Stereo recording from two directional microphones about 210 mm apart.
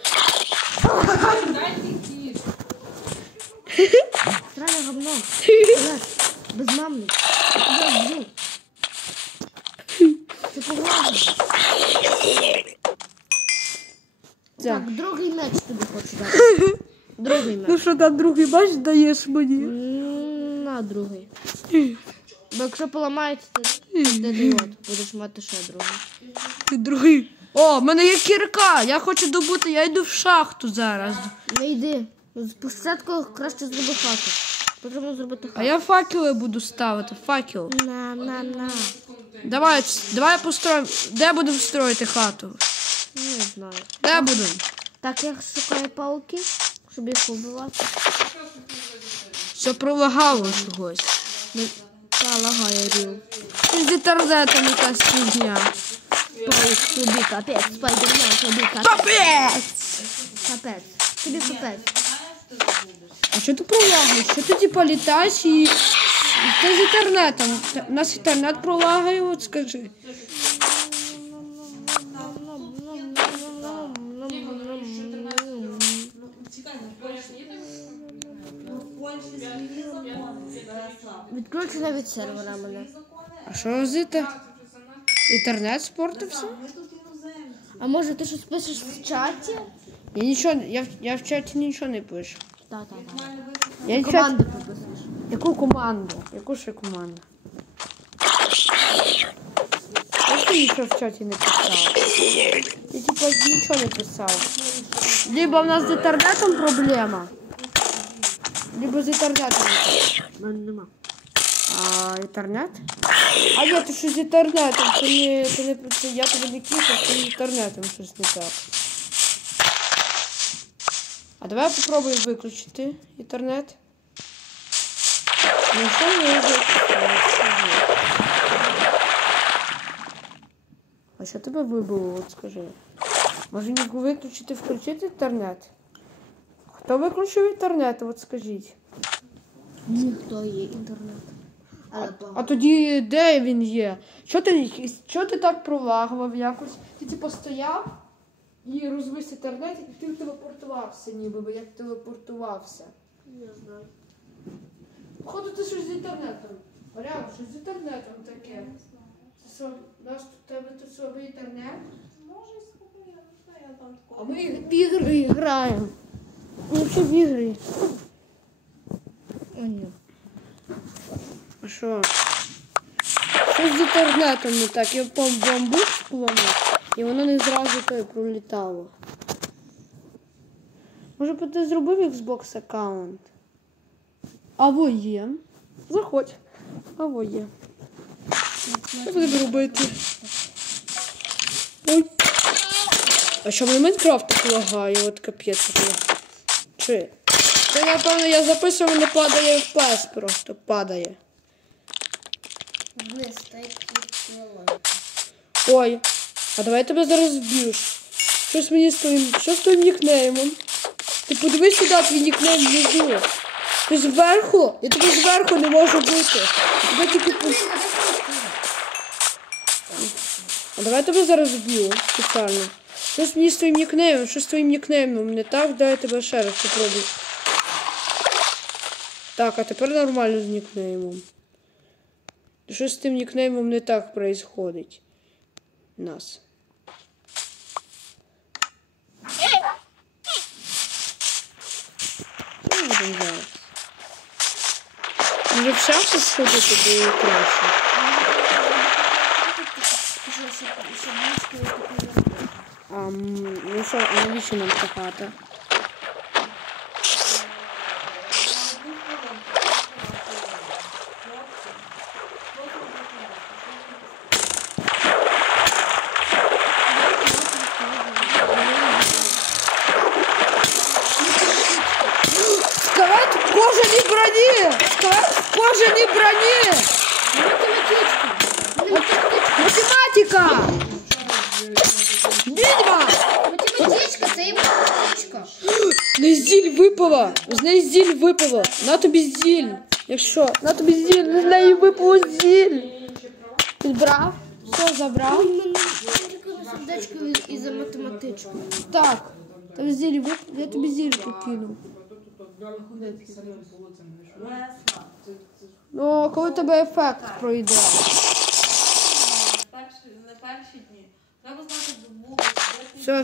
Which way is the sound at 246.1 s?
60° left (ahead or behind).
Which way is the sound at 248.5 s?
60° left (ahead or behind).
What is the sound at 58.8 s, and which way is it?
Speech, 5° right (ahead or behind).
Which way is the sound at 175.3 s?
60° left (ahead or behind).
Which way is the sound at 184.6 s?
35° right (ahead or behind).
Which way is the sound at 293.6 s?
60° left (ahead or behind).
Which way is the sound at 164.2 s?
40° left (ahead or behind).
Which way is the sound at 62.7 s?
60° left (ahead or behind).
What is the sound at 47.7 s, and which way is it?
Speech, 60° left (ahead or behind).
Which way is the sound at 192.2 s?
60° left (ahead or behind).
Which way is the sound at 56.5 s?
65° left (ahead or behind).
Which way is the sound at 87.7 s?
25° right (ahead or behind).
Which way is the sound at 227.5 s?
60° left (ahead or behind).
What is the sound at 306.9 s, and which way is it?
A child's voice, 15° right (ahead or behind).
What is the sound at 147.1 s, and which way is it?
Speech, 20° left (ahead or behind).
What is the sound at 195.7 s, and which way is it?
Music, 60° left (ahead or behind).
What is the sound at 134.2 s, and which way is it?
Speech, 5° right (ahead or behind).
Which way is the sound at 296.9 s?
45° right (ahead or behind).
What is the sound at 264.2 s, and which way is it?
Machine gun, 65° left (ahead or behind).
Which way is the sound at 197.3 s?
60° left (ahead or behind).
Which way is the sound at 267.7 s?
65° left (ahead or behind).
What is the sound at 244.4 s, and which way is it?
Walk, 60° left (ahead or behind).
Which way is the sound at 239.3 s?
60° left (ahead or behind).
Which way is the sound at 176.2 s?
55° left (ahead or behind).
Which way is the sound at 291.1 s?
5° right (ahead or behind).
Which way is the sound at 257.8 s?
60° left (ahead or behind).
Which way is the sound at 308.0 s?
55° left (ahead or behind).